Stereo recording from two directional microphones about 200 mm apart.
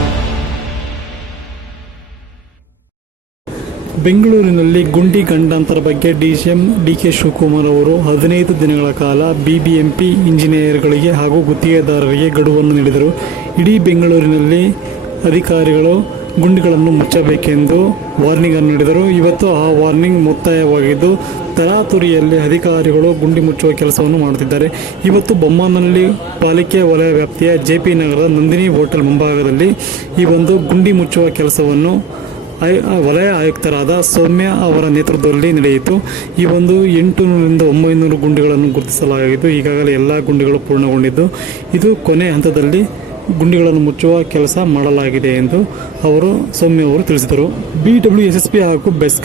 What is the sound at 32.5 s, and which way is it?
A man's voice, 55° right (ahead or behind).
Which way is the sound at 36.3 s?
55° right (ahead or behind).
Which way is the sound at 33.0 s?
55° right (ahead or behind).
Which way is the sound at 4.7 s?
50° right (ahead or behind).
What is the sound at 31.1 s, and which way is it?
Music, 45° right (ahead or behind).